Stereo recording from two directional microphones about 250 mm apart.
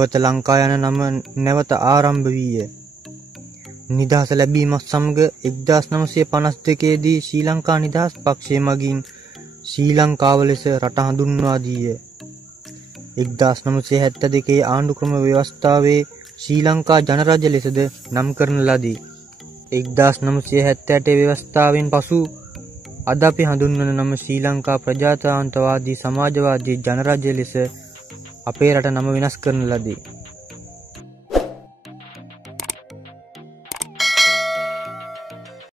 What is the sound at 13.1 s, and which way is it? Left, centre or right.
Speech, centre.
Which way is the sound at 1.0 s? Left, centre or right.
Centre.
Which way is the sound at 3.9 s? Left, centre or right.
Centre.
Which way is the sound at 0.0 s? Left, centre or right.
Centre.